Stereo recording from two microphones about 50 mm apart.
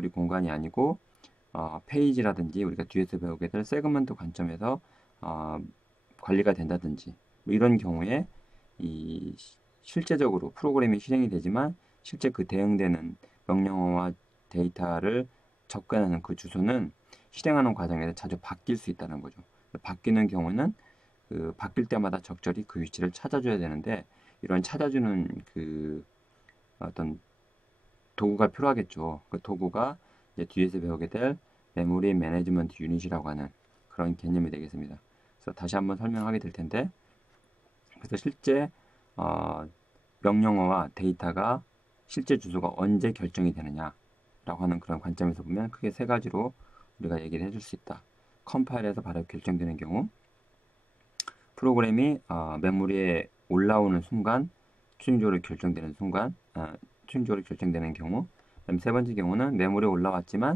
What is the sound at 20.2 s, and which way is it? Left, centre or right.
Speech, centre.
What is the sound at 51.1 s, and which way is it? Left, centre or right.
Speech, centre.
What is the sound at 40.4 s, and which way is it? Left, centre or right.
Speech, centre.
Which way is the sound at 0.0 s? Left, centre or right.
Centre.